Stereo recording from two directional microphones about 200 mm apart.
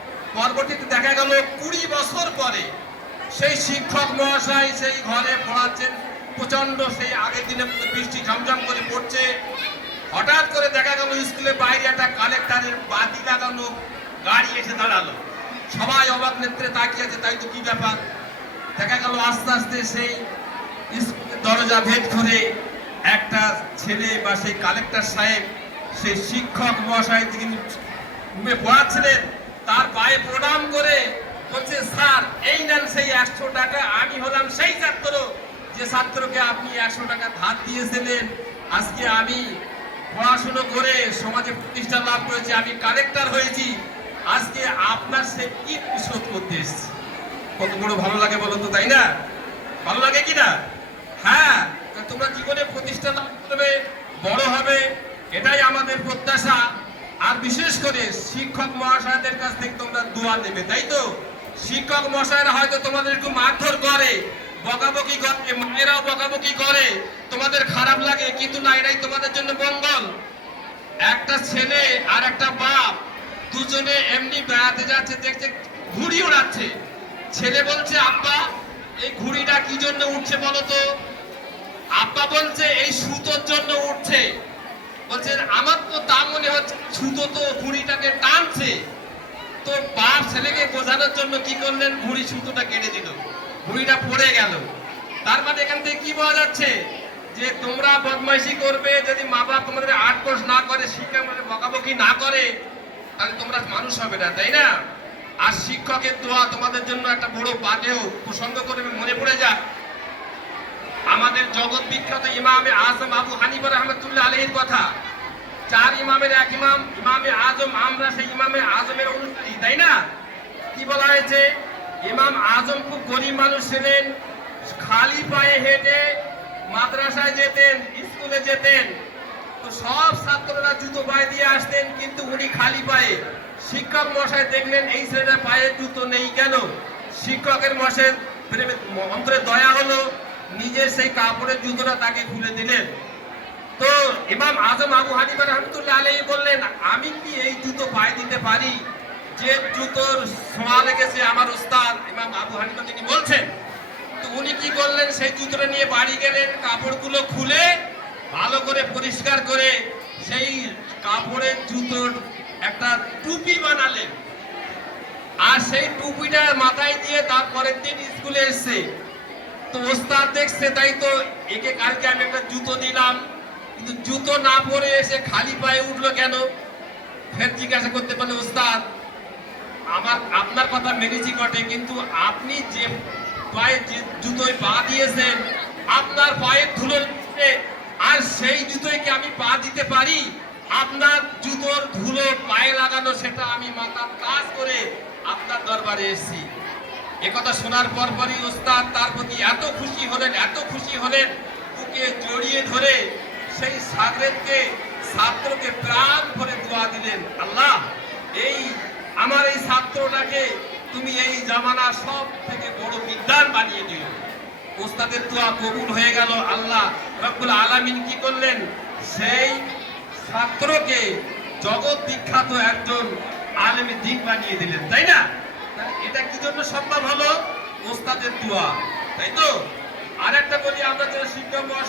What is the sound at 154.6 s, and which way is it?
A man's voice, 5° right (ahead or behind).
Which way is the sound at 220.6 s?
10° right (ahead or behind).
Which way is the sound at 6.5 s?
15° right (ahead or behind).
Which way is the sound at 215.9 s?
10° right (ahead or behind).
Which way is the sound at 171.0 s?
5° right (ahead or behind).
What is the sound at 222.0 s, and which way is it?
A man's voice, 10° right (ahead or behind).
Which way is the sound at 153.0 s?
5° right (ahead or behind).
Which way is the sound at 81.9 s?
Centre (ahead or behind).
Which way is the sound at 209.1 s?
10° right (ahead or behind).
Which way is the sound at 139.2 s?
10° left (ahead or behind).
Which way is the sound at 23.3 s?
15° right (ahead or behind).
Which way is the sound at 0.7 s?
15° right (ahead or behind).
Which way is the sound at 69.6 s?
Centre (ahead or behind).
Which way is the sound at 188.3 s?
5° right (ahead or behind).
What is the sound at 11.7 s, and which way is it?
A man's voice, 15° right (ahead or behind).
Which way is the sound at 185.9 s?
5° right (ahead or behind).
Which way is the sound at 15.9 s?
15° right (ahead or behind).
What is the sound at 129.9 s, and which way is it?
Speech, 10° left (ahead or behind).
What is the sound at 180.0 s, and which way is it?
A man's voice, 5° right (ahead or behind).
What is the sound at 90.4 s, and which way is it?
A man's voice, centre (ahead or behind).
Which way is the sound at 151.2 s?
5° right (ahead or behind).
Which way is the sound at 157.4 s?
5° right (ahead or behind).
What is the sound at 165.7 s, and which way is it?
A man's voice, 5° right (ahead or behind).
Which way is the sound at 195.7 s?
5° right (ahead or behind).